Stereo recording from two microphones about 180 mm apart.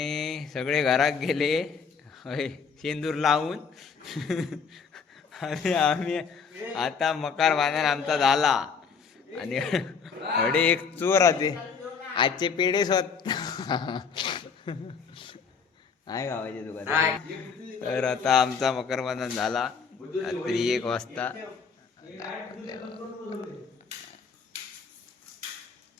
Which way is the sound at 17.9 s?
5° left (ahead or behind).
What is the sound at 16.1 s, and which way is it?
A man's voice, 15° left (ahead or behind).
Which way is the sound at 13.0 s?
25° left (ahead or behind).